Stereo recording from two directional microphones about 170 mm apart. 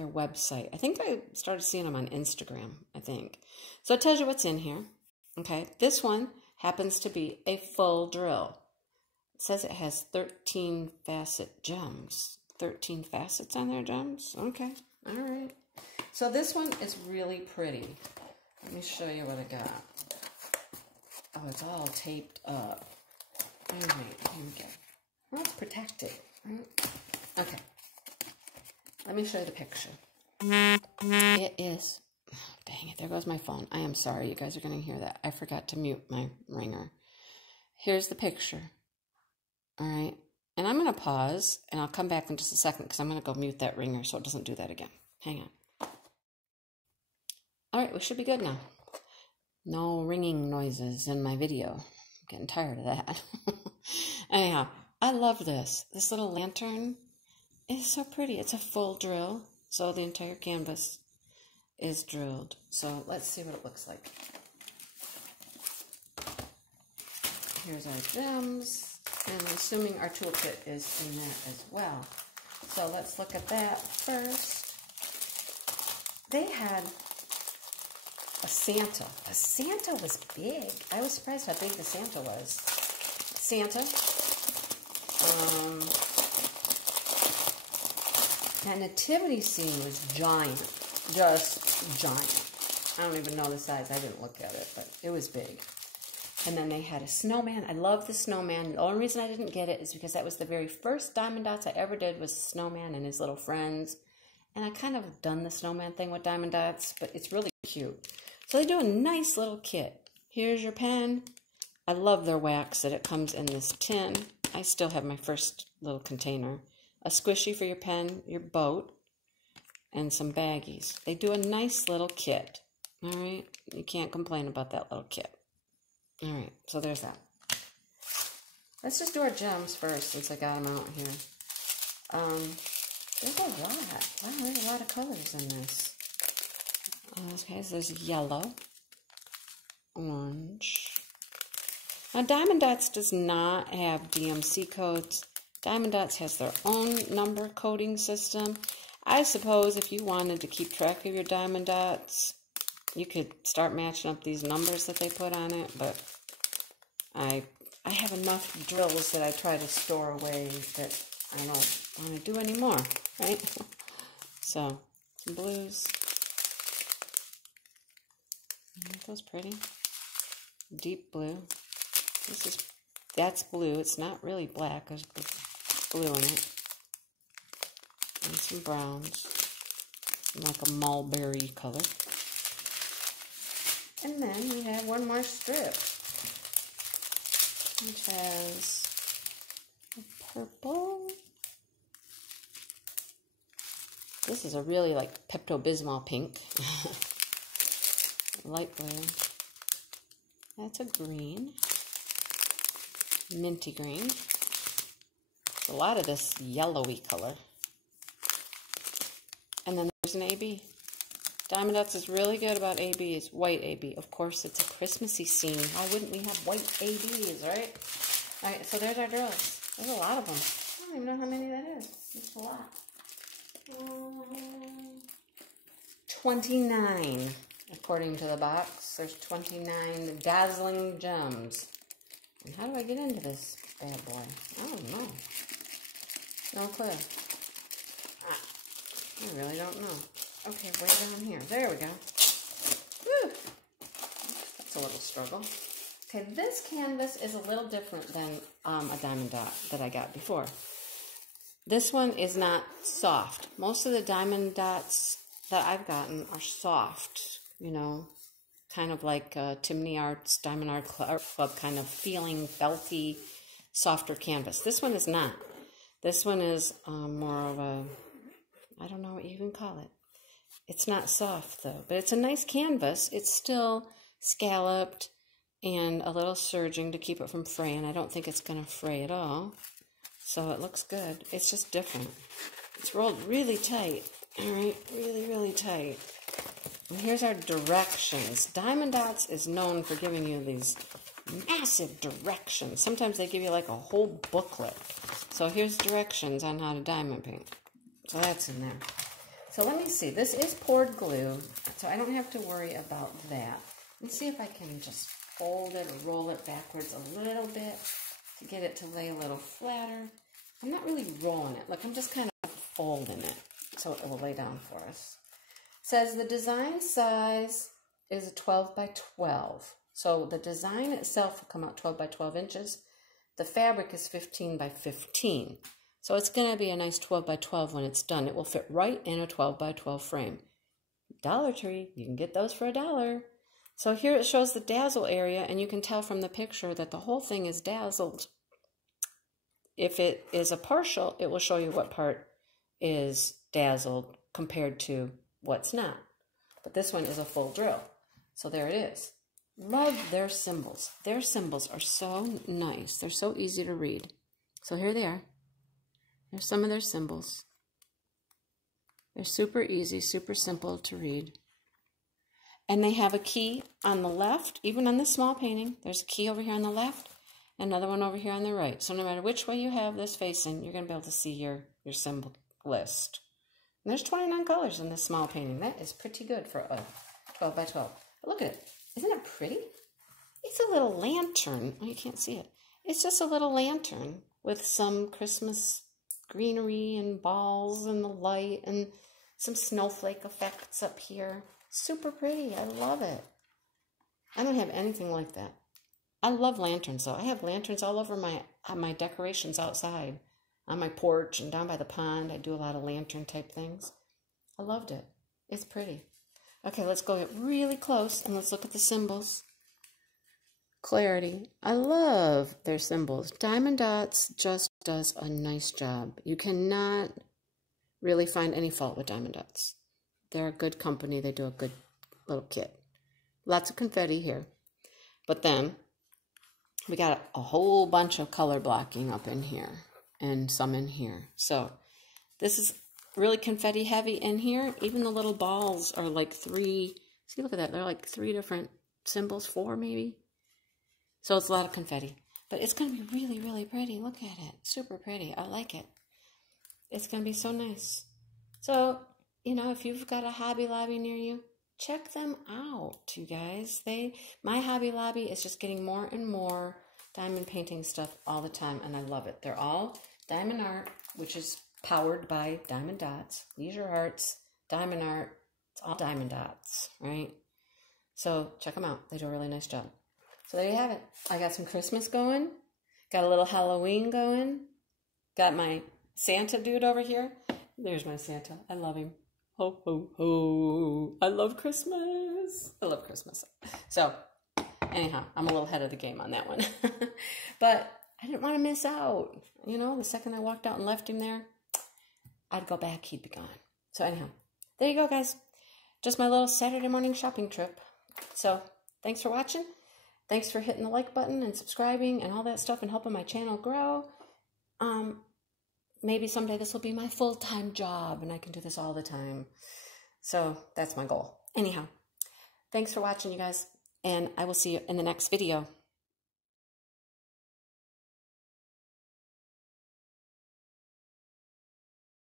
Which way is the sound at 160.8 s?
65° left (ahead or behind).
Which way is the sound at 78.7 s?
50° left (ahead or behind).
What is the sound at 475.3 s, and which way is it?
Speech, 50° left (ahead or behind).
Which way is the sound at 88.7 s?
55° left (ahead or behind).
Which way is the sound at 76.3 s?
55° left (ahead or behind).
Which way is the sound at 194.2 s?
40° left (ahead or behind).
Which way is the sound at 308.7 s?
60° left (ahead or behind).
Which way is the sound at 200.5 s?
35° left (ahead or behind).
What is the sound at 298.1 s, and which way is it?
A woman's voice, 45° left (ahead or behind).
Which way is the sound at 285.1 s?
45° left (ahead or behind).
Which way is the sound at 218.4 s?
40° left (ahead or behind).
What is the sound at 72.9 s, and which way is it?
Speech, 50° left (ahead or behind).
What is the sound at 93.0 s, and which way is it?
Speech, 50° left (ahead or behind).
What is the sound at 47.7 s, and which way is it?
Speech, 35° left (ahead or behind).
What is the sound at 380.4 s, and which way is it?
Speech, 50° left (ahead or behind).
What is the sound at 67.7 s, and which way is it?
Speech, 55° left (ahead or behind).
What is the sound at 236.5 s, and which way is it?
Speech, 55° left (ahead or behind).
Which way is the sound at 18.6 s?
60° left (ahead or behind).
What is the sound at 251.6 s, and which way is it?
A woman's voice, 45° left (ahead or behind).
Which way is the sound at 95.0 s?
50° left (ahead or behind).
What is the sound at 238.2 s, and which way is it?
Crumpling, 50° left (ahead or behind).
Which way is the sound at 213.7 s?
35° left (ahead or behind).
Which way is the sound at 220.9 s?
50° left (ahead or behind).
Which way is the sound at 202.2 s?
50° left (ahead or behind).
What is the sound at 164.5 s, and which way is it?
Speech, 35° left (ahead or behind).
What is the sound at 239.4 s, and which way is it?
Speech, 55° left (ahead or behind).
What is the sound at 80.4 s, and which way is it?
Speech, 55° left (ahead or behind).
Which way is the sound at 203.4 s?
30° left (ahead or behind).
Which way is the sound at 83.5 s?
50° left (ahead or behind).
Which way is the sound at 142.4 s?
40° left (ahead or behind).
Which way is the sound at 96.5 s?
50° left (ahead or behind).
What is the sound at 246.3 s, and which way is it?
Speech, 55° left (ahead or behind).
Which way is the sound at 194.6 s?
35° left (ahead or behind).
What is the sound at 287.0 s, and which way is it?
A woman's voice, 45° left (ahead or behind).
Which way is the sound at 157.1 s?
35° left (ahead or behind).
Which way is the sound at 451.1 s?
40° left (ahead or behind).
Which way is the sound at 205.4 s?
35° left (ahead or behind).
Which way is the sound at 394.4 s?
45° left (ahead or behind).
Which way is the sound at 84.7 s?
25° left (ahead or behind).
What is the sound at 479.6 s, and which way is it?
A woman's voice, 35° left (ahead or behind).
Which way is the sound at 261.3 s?
45° left (ahead or behind).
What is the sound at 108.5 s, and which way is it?
Speech, 40° left (ahead or behind).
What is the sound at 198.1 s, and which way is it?
Speech, 40° left (ahead or behind).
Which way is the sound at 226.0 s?
60° left (ahead or behind).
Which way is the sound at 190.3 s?
35° left (ahead or behind).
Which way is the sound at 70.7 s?
55° left (ahead or behind).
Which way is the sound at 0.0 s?
35° left (ahead or behind).